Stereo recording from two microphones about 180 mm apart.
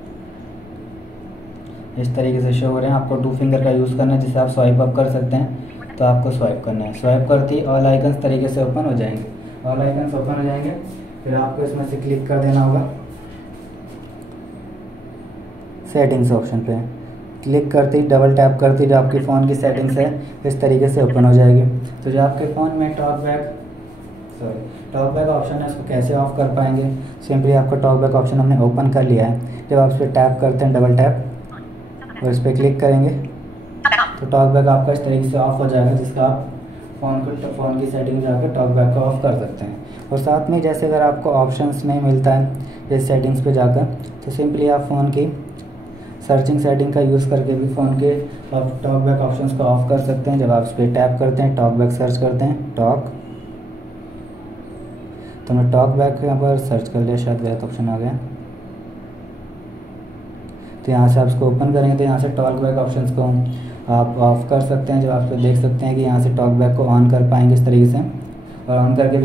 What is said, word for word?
इस तरीके से शो हो रहे हैं। आपको टू फिंगर का यूज़ करना है, जिससे आप स्वाइप अप कर सकते हैं। तो आपको स्वाइप करना है, स्वाइप करते ही ऑल आइकन्स तरीके से ओपन हो जाएंगे। ऑल आइकन्स ओपन हो जाएंगे, फिर आपको इसमें से क्लिक कर देना होगा सेटिंग्स ऑप्शन पे। क्लिक करते ही डबल टैप करते ही जो आपके फ़ोन की सेटिंग्स है इस तरीके से ओपन हो जाएगी। तो जो आपके फ़ोन में talk back sorry talk back option है, उसको कैसे ऑफ कर पाएंगे? सिंपली आपको टॉक बैक ऑप्शन हमने ओपन कर लिया है। जब आप इस पर टैप करते हैं डबल टैप और इस पर क्लिक करेंगे तो टॉक बैक आपका इस तरीके से ऑफ हो जाएगा, जिसका आप फ़ोन को फ़ोन की सेटिंग जाकर टॉक बैक को ऑफ कर सकते हैं। और साथ में जैसे अगर आपको ऑप्शंस नहीं मिलता है इस सेटिंग्स पे जाकर, तो सिंपली आप फ़ोन की सर्चिंग सेटिंग का यूज़ करके भी फ़ोन के टॉक बैक ऑप्शंस को ऑफ कर सकते हैं। जब आप इस पर टैप करते हैं, टॉक बैक सर्च करते हैं टॉक, तो मैं टॉक बैक यहाँ पर सर्च कर लिया, शायद गलत ऑप्शन आ गया। तो यहाँ से आप इसको ओपन करेंगे तो यहाँ से टॉक बैक ऑप्शंस को आप ऑफ कर सकते हैं। जब आप देख सकते हैं कि यहाँ से टॉक बैक को ऑन कर पाएंगे इस तरीके से, और ऑन करके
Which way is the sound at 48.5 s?
35° right (ahead or behind).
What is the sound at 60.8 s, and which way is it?
A man's voice, 20° right (ahead or behind).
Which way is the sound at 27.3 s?
20° right (ahead or behind).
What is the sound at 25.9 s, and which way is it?
Speech, 45° right (ahead or behind).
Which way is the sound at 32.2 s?
15° right (ahead or behind).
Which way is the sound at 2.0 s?
35° left (ahead or behind).